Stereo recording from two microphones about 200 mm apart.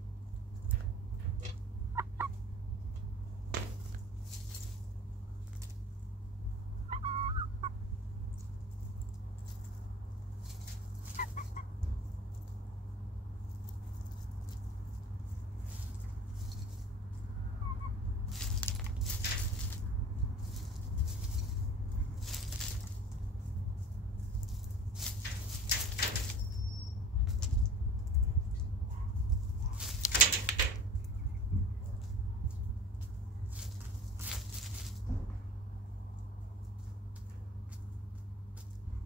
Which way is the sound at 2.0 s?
15° right (ahead or behind).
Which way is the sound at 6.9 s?
30° right (ahead or behind).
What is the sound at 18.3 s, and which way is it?
Squish, 5° left (ahead or behind).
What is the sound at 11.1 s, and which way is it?
Chicken, 40° left (ahead or behind).